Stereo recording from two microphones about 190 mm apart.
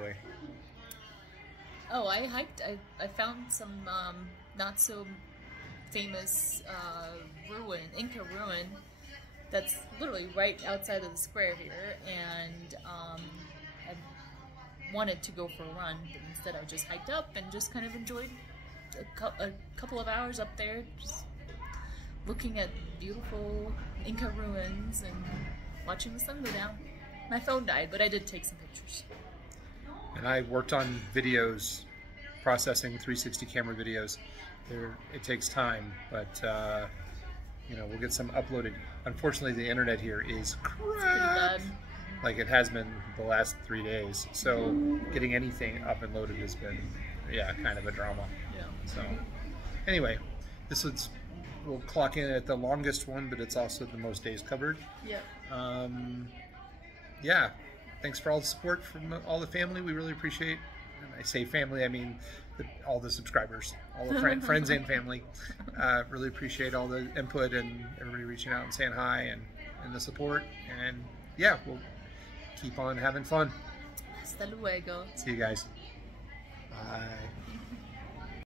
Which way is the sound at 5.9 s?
25° right (ahead or behind).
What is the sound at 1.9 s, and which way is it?
A woman's voice, 25° right (ahead or behind).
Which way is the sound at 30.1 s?
Centre (ahead or behind).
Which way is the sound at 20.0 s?
20° right (ahead or behind).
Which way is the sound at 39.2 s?
5° right (ahead or behind).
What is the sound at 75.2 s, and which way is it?
Speech, 5° right (ahead or behind).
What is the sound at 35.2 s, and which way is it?
Speech, 5° right (ahead or behind).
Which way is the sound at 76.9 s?
10° left (ahead or behind).